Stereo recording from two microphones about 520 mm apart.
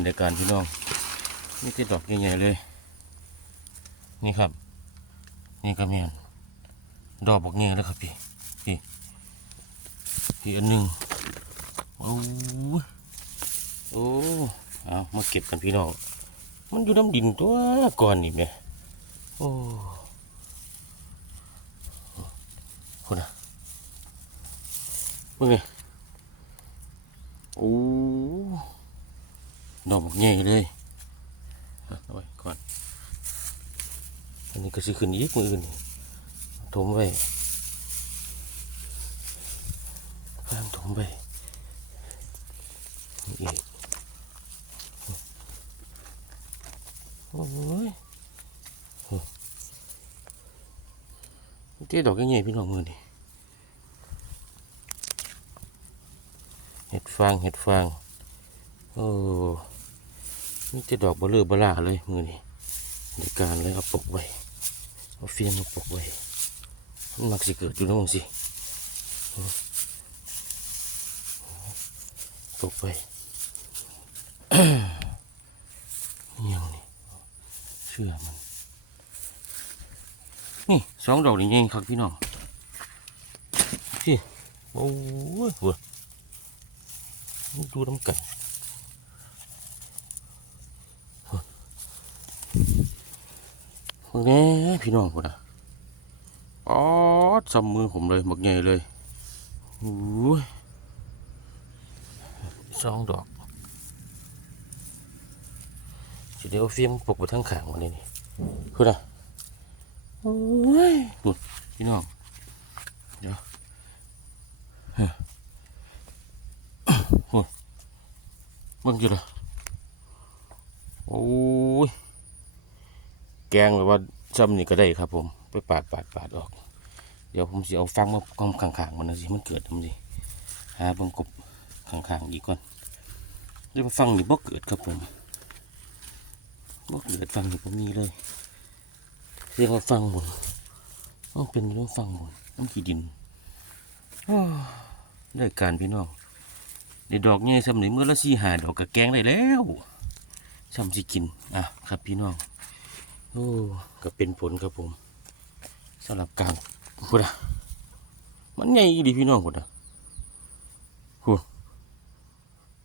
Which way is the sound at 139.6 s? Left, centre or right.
Left.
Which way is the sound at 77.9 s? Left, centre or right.
Left.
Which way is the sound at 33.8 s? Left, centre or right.
Centre.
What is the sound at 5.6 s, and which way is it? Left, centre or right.
Speech, left.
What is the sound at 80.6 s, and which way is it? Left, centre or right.
Speech, left.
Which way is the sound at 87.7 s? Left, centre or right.
Left.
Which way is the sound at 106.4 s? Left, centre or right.
Left.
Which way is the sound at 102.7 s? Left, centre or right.
Left.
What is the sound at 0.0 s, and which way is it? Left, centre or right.
Speech, left.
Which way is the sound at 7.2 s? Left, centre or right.
Left.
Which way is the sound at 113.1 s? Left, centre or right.
Centre.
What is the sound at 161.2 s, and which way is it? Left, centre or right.
Speech, left.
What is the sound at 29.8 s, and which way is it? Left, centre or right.
Speech, left.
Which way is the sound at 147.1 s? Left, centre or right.
Left.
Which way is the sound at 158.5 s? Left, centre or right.
Left.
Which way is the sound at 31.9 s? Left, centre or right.
Left.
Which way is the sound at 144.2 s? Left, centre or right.
Left.